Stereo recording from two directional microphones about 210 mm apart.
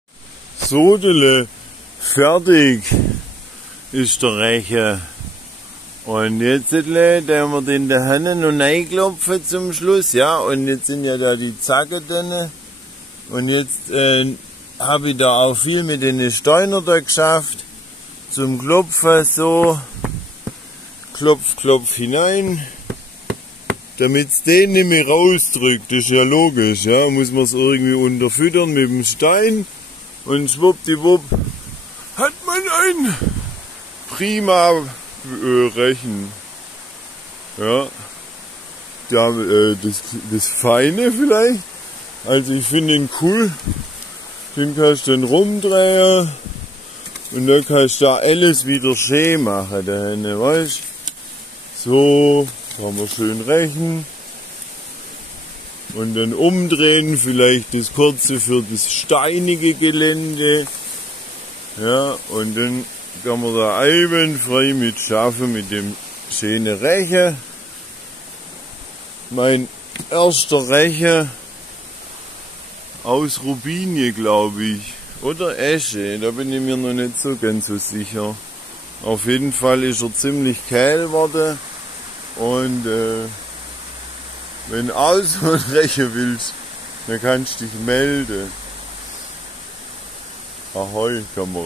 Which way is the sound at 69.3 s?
25° left (ahead or behind).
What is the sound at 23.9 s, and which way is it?
Speech, 50° left (ahead or behind).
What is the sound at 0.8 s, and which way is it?
Speech, 25° left (ahead or behind).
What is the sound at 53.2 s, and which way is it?
Speech, 15° left (ahead or behind).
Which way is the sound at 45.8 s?
25° left (ahead or behind).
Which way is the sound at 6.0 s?
5° right (ahead or behind).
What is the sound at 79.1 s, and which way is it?
Speech, 5° left (ahead or behind).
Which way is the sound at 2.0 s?
15° left (ahead or behind).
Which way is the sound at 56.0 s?
25° left (ahead or behind).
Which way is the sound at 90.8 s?
10° left (ahead or behind).